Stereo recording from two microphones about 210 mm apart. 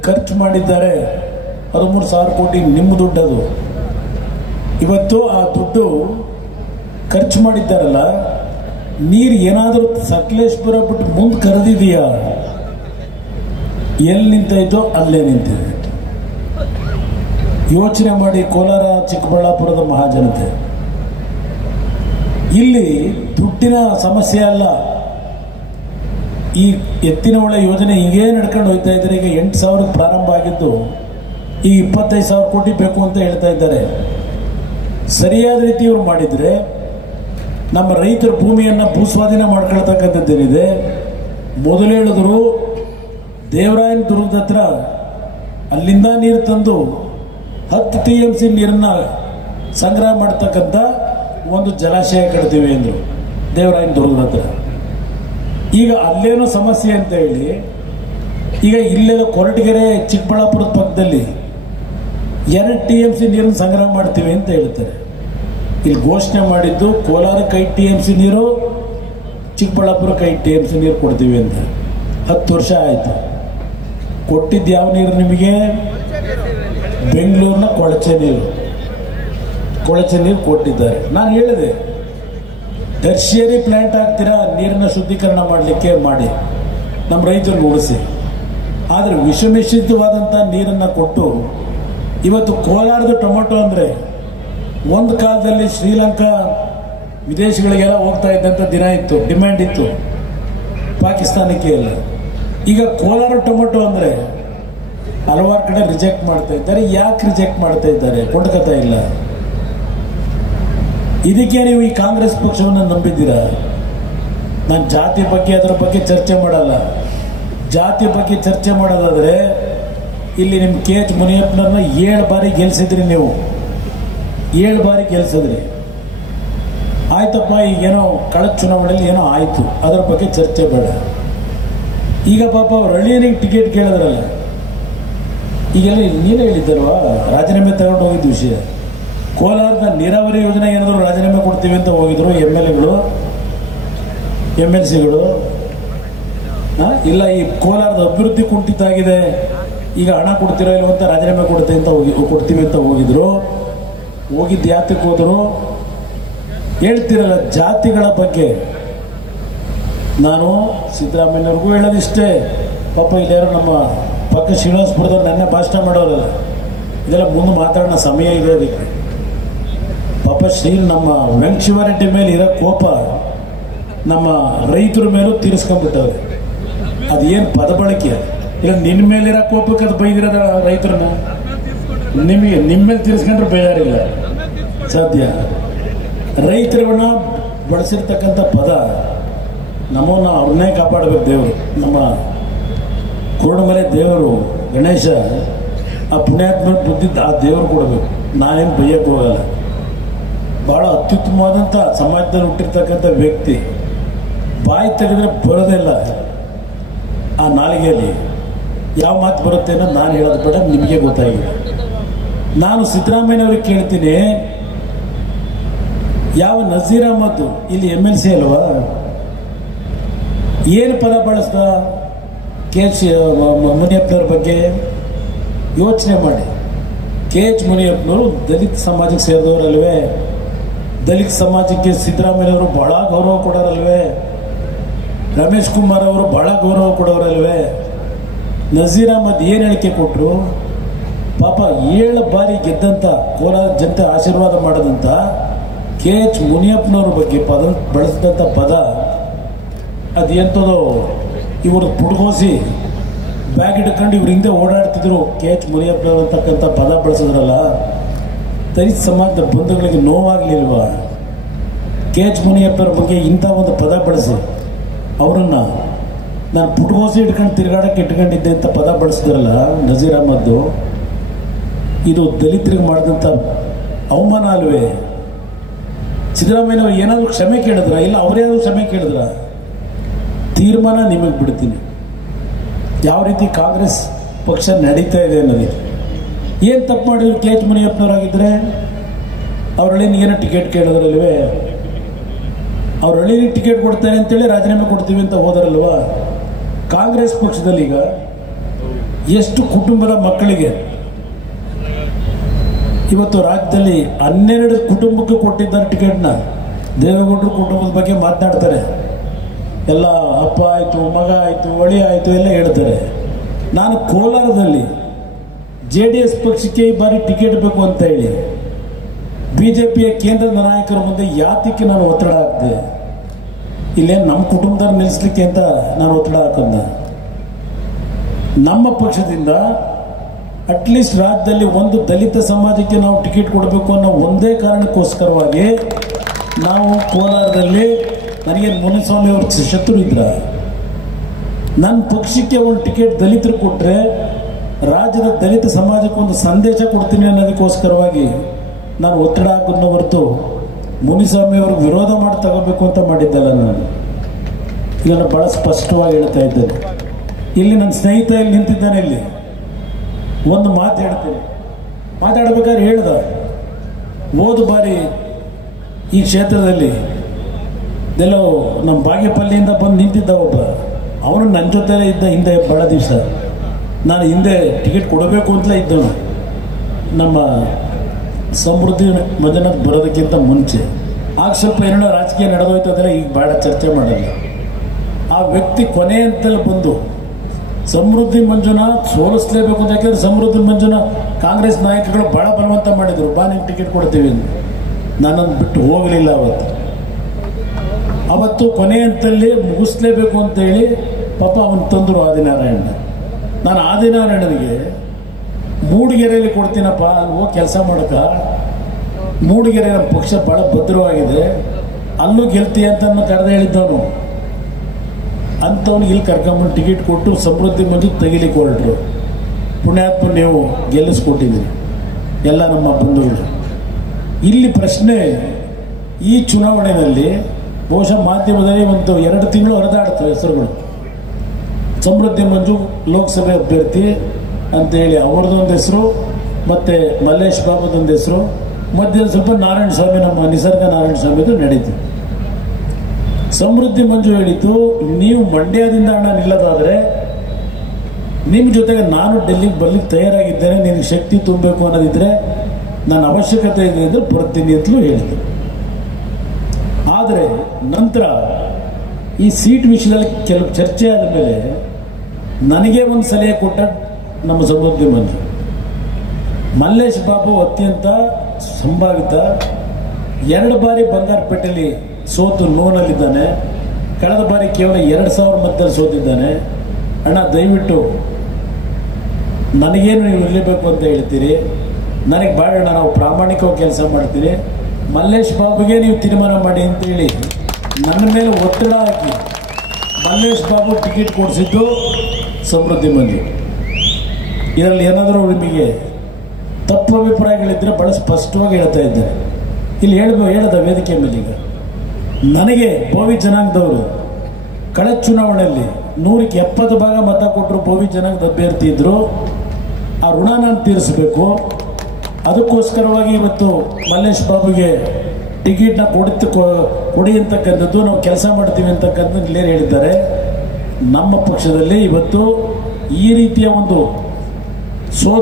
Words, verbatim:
ಖರ್ಚು ಮಾಡಿದ್ದಾರೆ. ಹದಿಮೂರು ಸಾವಿರ ಕೋಟಿ ನಿಮ್ಮ ದುಡ್ಡದು. ಇವತ್ತು ಆ ದುಡ್ಡು ಖರ್ಚು ಮಾಡಿದ್ದಾರಲ್ಲ, ನೀರು ಏನಾದರೂ ಸಕಲೇಶ್ಪುರ ಬಿಟ್ಟು ಮುಂದೆ ಕರೆದಿದೆಯಾ? ಎಲ್ಲಿ ನಿಂತಾಯ್ತೋ ಅಲ್ಲೇ ನಿಂತಿದೆ. ಯೋಚನೆ ಮಾಡಿ, ಕೋಲಾರ ಚಿಕ್ಕಬಳ್ಳಾಪುರದ ಮಹಾಜನತೆ. ಇಲ್ಲಿ ದುಡ್ಡಿನ ಸಮಸ್ಯೆ ಅಲ್ಲ. ಈ ಎತ್ತಿನ ಹೊಳೆ ಯೋಜನೆ ಹೀಗೇ ನಡ್ಕೊಂಡು ಹೋಗ್ತಾ ಇದ್ದಾರೆ. ಈಗ ಎಂಟು ಸಾವಿರಕ್ಕೆ ಪ್ರಾರಂಭ ಆಗಿದ್ದು ಈ ಇಪ್ಪತ್ತೈದು ಸಾವಿರ ಕೋಟಿ ಬೇಕು ಅಂತ ಹೇಳ್ತಾ ಇದ್ದಾರೆ. ಸರಿಯಾದ ರೀತಿ ಇವರು ಮಾಡಿದರೆ ನಮ್ಮ ರೈತರ ಭೂಮಿಯನ್ನು ಭೂಸ್ವಾಧೀನ ಮಾಡ್ಕೊಳ್ತಕ್ಕಂಥದ್ದೇನಿದೆ. ಮೊದಲು ಹೇಳಿದ್ರು ದೇವರಾಯನ ದುರ್ಗದ ಹತ್ರ ಅಲ್ಲಿಂದ ನೀರು ತಂದು ಹತ್ತು ಟಿ ಎಮ್ ಸಿ ನೀರನ್ನು ಸಂಗ್ರಹ ಮಾಡ್ತಕ್ಕಂಥ ಒಂದು ಜಲಾಶಯ ಕಟ್ತೀವಿ ಅಂದರು ದೇವರಾಯನ ದುರ್ಗದ ಹತ್ರ. ಈಗ ಅಲ್ಲೇನೋ ಸಮಸ್ಯೆ ಅಂತ ಹೇಳಿ ಈಗ ಇಲ್ಲೆಲ್ಲ ಕೊರಟಗೆರೆ ಚಿಕ್ಕಬಳ್ಳಾಪುರದ ಪಕ್ಕದಲ್ಲಿ ಎರಡು ಟಿ ಎಮ್ ಸಿ ನೀರನ್ನು ಸಂಗ್ರಹ ಮಾಡ್ತೀವಿ ಅಂತ ಹೇಳ್ತಾರೆ. ಇಲ್ಲಿ ಘೋಷಣೆ ಮಾಡಿದ್ದು ಕೋಲಾರಕ್ಕೆ ಐದು ಟಿ ಎಮ್ ಸಿ ನೀರು, ಚಿಕ್ಕಬಳ್ಳಾಪುರಕ್ಕೆ ಐದು ಟಿ ಎಮ್ ಸಿ ನೀರು ಕೊಡ್ತೀವಿ ಅಂತ. ಹತ್ತು ವರ್ಷ ಆಯಿತು. ಕೊಟ್ಟಿದ್ದು ಯಾವ ನೀರು ನಿಮಗೆ? ಬೆಂಗಳೂರಿನ ಕೊಳಚೆ ನೀರು. ಕೊಳಚೆ ನೀರು ಕೊಟ್ಟಿದ್ದಾರೆ. ನಾನು ಹೇಳಿದೆ ಟರ್ಷಿಯರಿ ಪ್ಲ್ಯಾಂಟ್ ಹಾಕ್ತೀರಾ ನೀರನ್ನು ಶುದ್ಧೀಕರಣ ಮಾಡಲಿಕ್ಕೆ, ಮಾಡಿ ನಮ್ಮ ರೈತರನ್ನು ಉಳಿಸಿ. ಆದರೆ ವಿಷಮಿಶ್ರಿತವಾದಂಥ ನೀರನ್ನು ಕೊಟ್ಟು ಇವತ್ತು ಕೋಲಾರದ ಟೊಮೊಟೊ ಅಂದರೆ ಒಂದು ಕಾಲದಲ್ಲಿ ಶ್ರೀಲಂಕಾ ವಿದೇಶಗಳಿಗೆಲ್ಲ ಹೋಗ್ತಾ ಇದ್ದಂಥ ದಿನ ಇತ್ತು, ಡಿಮ್ಯಾಂಡ್ ಇತ್ತು, ಪಾಕಿಸ್ತಾನಕ್ಕೆ ಎಲ್ಲ. ಈಗ ಕೋಲಾರ ಟೊಮೊಟೊ ಅಂದರೆ ಹಲವಾರು ಕಡೆ ರಿಜೆಕ್ಟ್ ಮಾಡ್ತಾ ಇದ್ದಾರೆ. ಯಾಕೆ ರಿಜೆಕ್ಟ್ ಮಾಡ್ತಾ ಇದ್ದಾರೆ? ಕೊಂಡ್ಕೊತಾ ಇಲ್ಲ. ಇದಕ್ಕೆ ನೀವು ಈ ಕಾಂಗ್ರೆಸ್ ಪಕ್ಷವನ್ನು ನಂಬಿದ್ದೀರಾ? ನಾನು ಜಾತಿ ಬಗ್ಗೆ ಅದರ ಬಗ್ಗೆ ಚರ್ಚೆ ಮಾಡಲ್ಲ. ಜಾತಿ ಬಗ್ಗೆ ಚರ್ಚೆ ಮಾಡೋದಾದರೆ ಇಲ್ಲಿ ನಿಮ್ಮ ಕೆ ಎಚ್ ಮುನಿಯಪ್ಪನವ್ರನ್ನ ಏಳು ಬಾರಿ ಗೆಲ್ಸಿದ್ರಿ ನೀವು, ಏಳು ಬಾರಿ ಗೆಲ್ಸಿದ್ರಿ. ಆಯ್ತಪ್ಪ, ಈಗೇನೋ ಕಳೆದ ಚುನಾವಣೆಯಲ್ಲಿ ಏನೋ ಆಯಿತು, ಅದರ ಬಗ್ಗೆ ಚರ್ಚೆ ಬೇಡ. ಈಗ ಪಾಪ ಅವ್ರು ಹಳ್ಳಿಯರಿಗೆ ಟಿಕೆಟ್ ಕೇಳಿದ್ರಲ್ಲ, ಈಗೆಲ್ಲ ನೀನೇ ಹೇಳಿದ್ದಾರವಾ ರಾಜೀನಾಮೆ ತಗೊಂಡು ಹೋಗಿದ್ದ ವಿಷಯ. ಕೋಲಾರದ ನೀರಾವರಿ ಯೋಜನೆ ಏನಾದರೂ ರಾಜೀನಾಮೆ ಕೊಡ್ತೀವಿ ಅಂತ ಹೋಗಿದ್ರು ಎಮ್ ಎಲ್ ಎಗಳು, ಎಮ್ ಎಲ್ ಸಿಗಳು. ಇಲ್ಲ, ಈ ಕೋಲಾರದ ಅಭಿವೃದ್ಧಿ ಕುಂಠಿತ ಆಗಿದೆ, ಈಗ ಹಣ ಕೊಡ್ತಿರೋ ಇಲ್ಲ ಅಂತ ರಾಜೀನಾಮೆ ಕೊಡ್ತೀವಿ ಅಂತ ಹೋಗಿ ಕೊಡ್ತೀವಿ ಅಂತ ಹೋಗಿದ್ರು. ಹೋಗಿದ್ದು ಯಾತಕ್ಕೆ ಹೋದರು? ಹೇಳ್ತಿರಲ್ಲ ಜಾತಿಗಳ ಬಗ್ಗೆ. ನಾನು ಸಿದ್ದರಾಮಯ್ಯವ್ರಿಗೂ ಹೇಳೋದಿಷ್ಟೇ, ಪಾಪ ಇಲ್ಲಾರು ನಮ್ಮ ಪಕ್ಕ ಶ್ರೀನಿವಾಸಪುರದವ್ರು ನನ್ನ ಭಾಷಣ ಮಾಡೋರಲ್ಲ, ಇದೆಲ್ಲ ಮುಂದೆ ಮಾತಾಡೋಣ ಸಮಯ ಇದೆ ಅದಕ್ಕೆ. ಪಾಪ ಶ್ರೀ ನಮ್ಮ ವೆಂಕಟಶಿವರೆಡ್ಡಿ ಮೇಲೆ ಇರೋ ಕೋಪ ನಮ್ಮ ರೈತರ ಮೇಲೂ ತೀರಿಸ್ಕೊಂಡ್ಬಿಟ್ಟವ್ರೆ. ಅದೇನು ಪದ ಬಳಕೆ? ಇಲ್ಲ ನಿನ್ನ ಮೇಲಿರೋ ಕೋಪಕ್ಕೆ ಅದು ಬೈದಿರೋದ ರೈತರನ್ನ, ನಿಮಗೆ ನಿಮ್ಮ ಮೇಲೆ ತೀರಿಸ್ಕೊಂಡ್ರೆ ಬೇಜಾರಿಲ್ಲ ಸಾಧ್ಯ. ರೈತರನ್ನ ಬಳಸಿರ್ತಕ್ಕಂಥ ಪದ ನಮ್ಮನ್ನ ಅವ್ರನ್ನೇ ಕಾಪಾಡಬೇಕು ದೇವರು. ನಮ್ಮ ಕುರುಡಮಲೆ ದೇವರು ಗಣೇಶ, ಆ ಪುಣ್ಯಾತ್ಮ ಬುದ್ಧಿದ್ದು ಆ ದೇವರು ಕೊಡಬೇಕು. ನಾನೇನು ಬೈಯಕ್ಕೆ ಹೋಗಲ್ಲ. ಭಾಳ ಅತ್ಯುತ್ತಮವಾದಂಥ ಸಮಾಜದಲ್ಲಿ ಹುಟ್ಟಿರ್ತಕ್ಕಂಥ ವ್ಯಕ್ತಿ. ಬಾಯಿ ತೆಗೆದ್ರೆ ಬರೋದಿಲ್ಲ ಆ ನಾಲಿಗೆಯಲ್ಲಿ ಯಾವ ಮಾತು ಬರುತ್ತೆ ಅನ್ನೋದು ನಾನು ಹೇಳೋದು ಬೇಡ, ನಿಮಗೆ ಗೊತ್ತಾಗಿದೆ. ನಾನು ಸಿದ್ದರಾಮಯ್ಯವ್ರಿಗೆ ಕೇಳ್ತೀನಿ, ಯಾವ ನಜೀರ್ ಅಹಮದ್ ಇಲ್ಲಿ ಎಮ್ ಎಲ್ ಸಿ ಅಲ್ವಾ, ಏನು ಪದ ಬಳಸ್ದ ಕೆ ಎಚ್ ಮುನಿಯಪ್ಪನವ್ರ ಬಗ್ಗೆ? ಯೋಚನೆ ಮಾಡಿ. ಕೆ ಎಚ್ ಮುನಿಯಪ್ಪನವರು ದಲಿತ ಸಮಾಜಕ್ಕೆ ಸೇರಿದವರಲ್ವೇ? ದಲಿತ ಸಮಾಜಕ್ಕೆ ಸಿದ್ದರಾಮಯ್ಯವರು ಭಾಳ ಗೌರವ ಕೊಡೋರಲ್ವೇ? ರಮೇಶ್ ಕುಮಾರ್ ಅವರು ಭಾಳ ಗೌರವ ಕೊಡೋರಲ್ವೇ? ನಜೀರ್ ಅಹಮದ್ ಏನು ಹೇಳಿಕೆ ಕೊಟ್ಟರು? ಪಾಪ ಏಳು ಬಾರಿ ಗೆದ್ದಂಥ ಕೋಲಾರ ಜನತೆ ಆಶೀರ್ವಾದ ಮಾಡಿದಂಥ ಕೆ ಎಚ್ ಮುನಿಯಪ್ಪನವ್ರ ಬಗ್ಗೆ ಪದ ಬಳಸಿದಂಥ ಪದ ಅದು ಎಂಥದೋ. ಇವರು ಪುಡ್ಗೋಸಿ ಬ್ಯಾಗ್ ಹಿಡ್ಕೊಂಡು ಇವ್ರ ಹಿಂದೆ ಓಡಾಡ್ತಿದ್ರು ಕೆ ಎಚ್ ಮುನಿಯಪ್ಪನವ್ರು ಅಂತಕ್ಕಂಥ ಪದ ಬಳಸಿದ್ರಲ್ಲ, ದಲಿತ ಸಮಾಜದ ಬಂಧುಗಳಿಗೆ ನೋವಾಗಲಿಲ್ವಾ? ಕೆ ಎಚ್ ಮುನಿಯಪ್ಪನವ್ರ ಬಗ್ಗೆ ಇಂಥ ಒಂದು ಪದ ಬಳಸಿ ಅವರನ್ನು ನಾನು ಪುಟ್ಗೋಸಿ ಹಿಡ್ಕೊಂಡು ತಿರುಗಾಡಕ್ಕೆ ಇಟ್ಕೊಂಡಿದ್ದೆ ಅಂತ ಪದ ಬಳಸಿದ್ರಲ್ಲ ನಜೀರ್ ಅಹಮದ್ದು, ಇದು ದಲಿತರಿಗೆ ಮಾಡಿದಂಥ ಅವಮಾನ ಅಲ್ವೇ? ಸಿದ್ದರಾಮಯ್ಯನವ್ರು ಏನಾದರೂ ಕ್ಷಮೆ ಕೇಳಿದ್ರ? ಇಲ್ಲ ಅವರೇನಾದರೂ ಕ್ಷಮೆ ಕೇಳಿದ್ರ? ತೀರ್ಮಾನ ನಿಮಗೆ ಬಿಡ್ತೀನಿ, ಯಾವ ರೀತಿ ಕಾಂಗ್ರೆಸ್ ಪಕ್ಷ ನಡೀತಾ ಇದೆ ಅನ್ನೋದು. ಏನು ತಪ್ಪು ಮಾಡಿದ್ರು ಕೆ ಎಚ್ ಮುನಿಯಪ್ಪನವರಾಗಿದ್ದರೆ ಅವ್ರ ಹಳ್ಳಿನ ಏನೋ ಟಿಕೆಟ್ ಕೇಳಿದ್ರಲ್ವೇ? ಅವ್ರ ಹಳ್ಳಿಗೆ ಟಿಕೆಟ್ ಕೊಡ್ತಾರೆ ಅಂತೇಳಿ ರಾಜೀನಾಮೆ ಕೊಡ್ತೀವಿ ಅಂತ ಹೋದರಲ್ವ? ಕಾಂಗ್ರೆಸ್ ಪಕ್ಷದಲ್ಲಿ ಈಗ ಎಷ್ಟು ಕುಟುಂಬದ ಮಕ್ಕಳಿಗೆ ಇವತ್ತು ರಾಜ್ಯದಲ್ಲಿ ಹನ್ನೆರಡು ಕುಟುಂಬಕ್ಕೆ ಕೊಟ್ಟಿದ್ದಾರೆ ಟಿಕೆಟ್ನ. ದೇವೇಗೌಡರು ಕುಟುಂಬದ ಬಗ್ಗೆ ಮಾತನಾಡ್ತಾರೆ, ಎಲ್ಲ ಅಪ್ಪ ಆಯಿತು, ಮಗ ಆಯಿತು, ಒಳಿ ಆಯಿತು ಎಲ್ಲ ಹೇಳ್ತಾರೆ. ನಾನು ಕೋಲಾರದಲ್ಲಿ ಜೆ ಡಿ ಎಸ್ ಪಕ್ಷಕ್ಕೆ ಈ ಬಾರಿ ಟಿಕೆಟ್ ಬೇಕು ಅಂತ ಹೇಳಿ ಬಿ ಜೆ ಪಿಯ ಕೇಂದ್ರದ ನಾಯಕರ ಮುಂದೆ ಯಾತಕ್ಕೆ ನಾನು ಒತ್ತಡ ಹಾಕಿದೆ? ಇಲ್ಲೇನು ನಮ್ಮ ಕುಟುಂಬದವ್ರು ನಿಲ್ಲಿಸ್ಲಿಕ್ಕೆ ಅಂತ ನಾನು ಒತ್ತಡ ಹಾಕಂದ? ನಮ್ಮ ಪಕ್ಷದಿಂದ ಅಟ್ಲೀಸ್ಟ್ ರಾಜ್ಯದಲ್ಲಿ ಒಂದು ದಲಿತ ಸಮಾಜಕ್ಕೆ ನಾವು ಟಿಕೆಟ್ ಕೊಡಬೇಕು ಅನ್ನೋ ಒಂದೇ ಕಾರಣಕ್ಕೋಸ್ಕರವಾಗಿ ನಾವು ಕೋಲಾರದಲ್ಲಿ, ನನಗೆ ಮುನಿಸ್ವಾಮಿ ಅವ್ರ ಶತ್ರು ಇದ್ರ, ನನ್ನ ಪಕ್ಷಕ್ಕೆ ಒಂದು ಟಿಕೆಟ್ ದಲಿತರು ಕೊಟ್ಟರೆ ರಾಜ್ಯದ ದಲಿತ ಸಮಾಜಕ್ಕೆ ಒಂದು ಸಂದೇಶ ಕೊಡ್ತೀನಿ ಅನ್ನೋದಕ್ಕೋಸ್ಕರವಾಗಿ ನಾನು ಒತ್ತಡ ಹಾಕೋದನ್ನ ಹೊರತು ಮುನಿಸ್ವಾಮಿ ಅವ್ರಿಗೆ ವಿರೋಧ ಮಾಡಿ ತಗೋಬೇಕು ಅಂತ ಮಾಡಿದ್ದಲ್ಲ. ನಾನು ಇದನ್ನು ಭಾಳ ಸ್ಪಷ್ಟವಾಗಿ ಹೇಳ್ತಾ ಇದ್ದೇನೆ. ಇಲ್ಲಿ ನನ್ನ ಸ್ನೇಹಿತ ಇಲ್ಲಿ ನಿಂತಿದ್ದಾನೆ, ಇಲ್ಲಿ ಒಂದು ಮಾತು ಹೇಳ್ತೇನೆ. ಮಾತಾಡ್ಬೇಕಾದ್ರೆ ಹೇಳ್ದ, ಹೋದ ಬಾರಿ ಈ ಕ್ಷೇತ್ರದಲ್ಲಿ ಎಲ್ಲೋ ನಮ್ಮ ಬಾಗೇಪಲ್ಲಿಯಿಂದ ಬಂದು ನಿಂತಿದ್ದ ಒಬ್ಬ, ಅವನು ನನ್ನ ಜೊತೆಲೇ ಇದ್ದ ಹಿಂದೆ ಭಾಳ ದಿವಸ. ನಾನು ಹಿಂದೆ ಟಿಕೆಟ್ ಕೊಡಬೇಕು ಅಂತಲೇ ಇದ್ದವನು, ನಮ್ಮ ಸಮೃದ್ಧಿ ಮಂಜುನಾಥ್ ಬರೋದಕ್ಕಿಂತ ಮುಂಚೆ. ಆಗ ಸ್ವಲ್ಪ ಏನೋ ರಾಜಕೀಯ ನಡೆದೋಯ್ತು ಅಂದರೆ ಈಗ ಭಾಳ ಚರ್ಚೆ ಮಾಡಲ್ಲ. ಆ ವ್ಯಕ್ತಿ ಕೊನೆ ಅಂತಲೇ ಬಂದು ಸಮೃದ್ಧಿ ಮಂಜುನಾಥ್ ಸೋಲಿಸಲೇಬೇಕು ಅಂತ, ಯಾಕೆಂದರೆ ಸಮೃದ್ಧಿ ಮಂಜುನಾಥ್ ಕಾಂಗ್ರೆಸ್ ನಾಯಕರುಗಳು ಭಾಳ ಬಲವಂತ ಮಾಡಿದರು, ಬಾ ನಿಮ್ಗೆ ಟಿಕೆಟ್ ಕೊಡ್ತೀವಿ ಅಂತ. ನನ್ನನ್ನು ಬಿಟ್ಟು ಹೋಗಲಿಲ್ಲ ಅವತ್ತು. ಅವತ್ತು ಕೊನೆ ಅಂತಲ್ಲಿ ಮುಗಿಸ್ಲೇಬೇಕು ಅಂತೇಳಿ ಪಾಪ ಅವನು ತಂದರು ಆದಿನಾರಾಯಣ. ನಾನು ಆದಿನಾರಾಯಣನಿಗೆ ಮೂಡಿಗೆರೆಯಲ್ಲಿ ಕೊಡ್ತೀನಪ್ಪ, ಅಲ್ಲಿ ಹೋಗಿ ಕೆಲಸ ಮಾಡೋಕ, ಮೂಡಿಗೆರೆ ನಮ್ಮ ಪಕ್ಷ ಭಾಳ ಭದ್ರವಾಗಿದೆ, ಅಲ್ಲೂ ಗೆಲ್ತೀಯ ಅಂತ ಕರೆದು ಹೇಳಿದ್ದವನು. ಅಂಥವ್ನಿಗೆ ಇಲ್ಲಿ ಕರ್ಕೊಂಬಂದು ಟಿಕೆಟ್ ಕೊಟ್ಟು ಸಮೃದ್ಧಿ ಮಂಜು ತೆಗಿಲಿಕ್ಕೆ ಹೊರಟರು. ಪುಣ್ಯಾತ್ಮ ನೀವು ಗೆಲ್ಲಿಸ್ಕೊಟ್ಟಿದ್ದೀರಿ ಎಲ್ಲ ನಮ್ಮ ಬಂಧುಗಳು. ಇಲ್ಲಿ ಪ್ರಶ್ನೆ, ಈ ಚುನಾವಣೆಯಲ್ಲಿ ಬಹುಶಃ ಮಾಧ್ಯಮದಲ್ಲಿ ಒಂದು ಎರಡು ತಿಂಗಳು ಹರಿದಾಡ್ತವೆ ಹೆಸರುಗಳು. ಸಮೃದ್ಧಿ ಮಂಜು ಲೋಕಸಭೆ ಅಭ್ಯರ್ಥಿ ಅಂತೇಳಿ ಅವ್ರದ್ದೊಂದು ಹೆಸರು, ಮತ್ತು ಮಲ್ಲೇಶ್ ಬಾಬುದೊಂದು ಹೆಸರು, ಮಧ್ಯ ಸ್ವಲ್ಪ ನಾರಾಯಣ ಸ್ವಾಮಿ, ನಮ್ಮ ನಿಸರ್ಗ ನಾರಾಯಣ ಸ್ವಾಮಿದು ನಡೀತು. ಸಮೃದ್ಧಿ ಮಂಜು ಹೇಳಿತು, ನೀವು ಮಂಡ್ಯದಿಂದ ಹಣ ನಿಲ್ಲದಾದರೆ ನಿಮ್ಮ ಜೊತೆಗೆ ನಾನು ಡೆಲ್ಲಿಗೆ ಬರ್ಲಿಕ್ಕೆ ತಯಾರಾಗಿದ್ದೇನೆ, ನಿನಗೆ ಶಕ್ತಿ ತುಂಬಬೇಕು ಅನ್ನೋದಿದ್ದರೆ ನನ್ನ ಅವಶ್ಯಕತೆ ಇದೆ ಅಂದರೆ ಬರ್ತೀನಿ ಅಂತಲೂ ಹೇಳಿದ್ರು. ಆದರೆ ನಂತರ ಈ ಸೀಟ್ ವಿಷಯದಲ್ಲಿ ಕೆಲವು ಚರ್ಚೆ ಆದ ಮೇಲೆ ನನಗೆ ಒಂದು ಸಲಹೆ ಕೊಟ್ಟ ನಮ್ಮ ಸಮೃದ್ಧಿ ಮಂಜು, ಮಲ್ಲೇಶ್ ಬಾಬು ಅತ್ಯಂತ ಸಂಭಾವಿತ, ಎರಡು ಬಾರಿ ಬಂಗಾರಪೇಟೆಯಲ್ಲಿ ಸೋತು ನೋನಲ್ಲಿದ್ದಾನೆ, ಕಳೆದ ಬಾರಿ ಕೇವಲ ಎರಡು ಸಾವಿರ ಮತದಲ್ಲಿ ಸೋತಿದ್ದಾನೆ. ಅಣ್ಣ ದಯವಿಟ್ಟು ನನಗೇನು ನೀವು ಇರಲೇಬೇಕು ಅಂತ ಹೇಳ್ತೀರಿ, ನನಗೆ ಬೇಡ, ನಾವು ಪ್ರಾಮಾಣಿಕವಾಗಿ ಕೆಲಸ ಮಾಡ್ತೀರಿ, ಮಲ್ಲೇಶ್ ಬಾಬುಗೆ ನೀವು ತೀರ್ಮಾನ ಮಾಡಿ ಅಂತೇಳಿ ನನ್ನ ಮೇಲೆ ಒತ್ತಡ ಹಾಕಿ ಮಲ್ಲೇಶ್ ಬಾಬು ಟಿಕೆಟ್ ಕೊಡಿಸಿದ್ದು ಸಮೃದ್ಧಿ ಮಂಜು. ಇದರಲ್ಲಿ ಏನಾದರೂ ನಿಮಗೆ ತಪ್ಪು ಅಭಿಪ್ರಾಯಗಳಿದ್ದರೆ ಭಾಳ ಸ್ಪಷ್ಟವಾಗಿ ಹೇಳ್ತಾ ಇದ್ದಾರೆ. ಇಲ್ಲಿ ಹೇಳ್ಬೋ ಹೇಳ್ದ ವೇದಿಕೆ ಮೇಲೆ, ಈಗ ನನಗೆ ಬೋವಿ ಜನಾಂಗದವರು ಕಳೆದ ಚುನಾವಣೆಯಲ್ಲಿ ನೂರಕ್ಕೆ ಎಪ್ಪತ್ತು ಭಾಗ ಮತ ಕೊಟ್ಟರು, ಬೋವಿ ಜನಾಂಗದ ಅಭ್ಯರ್ಥಿ ಇದ್ದರು. ಆ ಋಣ ನಾನು ತೀರಿಸಬೇಕು, ಅದಕ್ಕೋಸ್ಕರವಾಗಿ ಇವತ್ತು ಮಲ್ಲೇಶ್ ಬಾಬುಗೆ ಟಿಕೆಟ್ನ ಕೊಡುತ್ತ ಕೊಡಿ ಅಂತಕ್ಕಂಥದ್ದು, ನಾವು ಕೆಲಸ ಮಾಡ್ತೀವಿ ಅಂತಕ್ಕಂಥದ್ದು ಇಲ್ಲೇ ಹೇಳಿದ್ದಾರೆ. ನಮ್ಮ ಪಕ್ಷದಲ್ಲಿ ಇವತ್ತು ಈ ರೀತಿಯ ಒಂದು ಸೋ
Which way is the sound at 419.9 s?
55° left (ahead or behind).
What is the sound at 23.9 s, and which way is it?
Speech, 55° left (ahead or behind).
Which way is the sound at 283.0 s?
55° left (ahead or behind).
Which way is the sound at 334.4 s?
55° left (ahead or behind).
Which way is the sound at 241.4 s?
55° left (ahead or behind).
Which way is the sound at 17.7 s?
55° left (ahead or behind).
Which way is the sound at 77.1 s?
55° left (ahead or behind).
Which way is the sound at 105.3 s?
55° left (ahead or behind).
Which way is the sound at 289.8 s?
55° left (ahead or behind).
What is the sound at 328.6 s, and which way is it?
A man's voice, 55° left (ahead or behind).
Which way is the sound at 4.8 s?
55° left (ahead or behind).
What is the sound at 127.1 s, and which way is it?
A man's voice, 55° left (ahead or behind).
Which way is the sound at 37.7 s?
55° left (ahead or behind).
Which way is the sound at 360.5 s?
55° left (ahead or behind).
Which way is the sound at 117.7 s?
55° left (ahead or behind).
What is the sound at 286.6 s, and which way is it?
A man's voice, 55° left (ahead or behind).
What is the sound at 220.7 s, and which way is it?
A man's voice, 55° left (ahead or behind).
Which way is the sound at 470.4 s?
55° left (ahead or behind).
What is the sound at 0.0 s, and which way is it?
A man's voice, 55° left (ahead or behind).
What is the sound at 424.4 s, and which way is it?
Speech, 55° left (ahead or behind).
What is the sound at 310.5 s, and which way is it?
A man's voice, 55° left (ahead or behind).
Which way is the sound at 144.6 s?
55° left (ahead or behind).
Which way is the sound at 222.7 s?
55° left (ahead or behind).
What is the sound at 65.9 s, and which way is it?
A man's voice, 55° left (ahead or behind).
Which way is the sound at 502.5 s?
55° left (ahead or behind).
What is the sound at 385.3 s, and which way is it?
A man's voice, 55° left (ahead or behind).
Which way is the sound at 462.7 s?
55° left (ahead or behind).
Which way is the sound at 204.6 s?
55° left (ahead or behind).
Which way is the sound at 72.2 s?
55° left (ahead or behind).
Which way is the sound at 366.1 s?
55° left (ahead or behind).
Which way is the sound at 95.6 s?
55° left (ahead or behind).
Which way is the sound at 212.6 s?
55° left (ahead or behind).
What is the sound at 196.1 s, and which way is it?
A man's voice, 55° left (ahead or behind).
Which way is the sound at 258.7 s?
55° left (ahead or behind).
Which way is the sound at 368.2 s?
55° left (ahead or behind).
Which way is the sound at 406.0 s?
55° left (ahead or behind).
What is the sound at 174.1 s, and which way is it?
A man's voice, 55° left (ahead or behind).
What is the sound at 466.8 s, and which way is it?
A man's voice, 55° left (ahead or behind).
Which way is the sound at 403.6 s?
55° left (ahead or behind).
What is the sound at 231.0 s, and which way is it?
A man's voice, 55° left (ahead or behind).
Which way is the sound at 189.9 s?
55° left (ahead or behind).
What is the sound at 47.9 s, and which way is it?
A man's voice, 55° left (ahead or behind).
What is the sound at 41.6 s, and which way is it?
Speech, 55° left (ahead or behind).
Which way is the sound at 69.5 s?
55° left (ahead or behind).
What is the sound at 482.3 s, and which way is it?
Speech, 55° left (ahead or behind).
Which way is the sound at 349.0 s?
55° left (ahead or behind).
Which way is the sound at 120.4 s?
55° left (ahead or behind).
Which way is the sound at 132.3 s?
55° left (ahead or behind).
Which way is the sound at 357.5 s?
55° left (ahead or behind).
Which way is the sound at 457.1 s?
55° left (ahead or behind).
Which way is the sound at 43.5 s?
55° left (ahead or behind).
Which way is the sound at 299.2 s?
55° left (ahead or behind).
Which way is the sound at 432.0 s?
55° left (ahead or behind).